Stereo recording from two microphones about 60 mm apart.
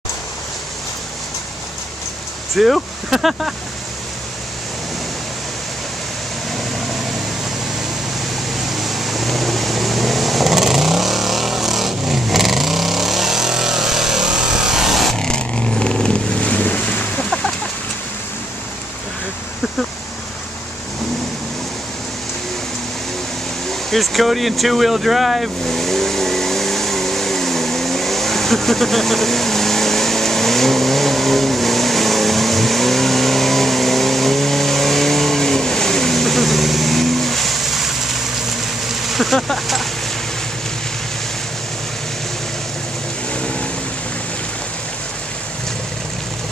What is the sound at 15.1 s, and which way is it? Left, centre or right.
Vehicle, centre.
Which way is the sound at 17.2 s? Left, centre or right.
Centre.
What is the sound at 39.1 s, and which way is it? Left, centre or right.
Speech, centre.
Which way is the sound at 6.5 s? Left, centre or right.
Centre.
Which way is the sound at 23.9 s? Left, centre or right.
Centre.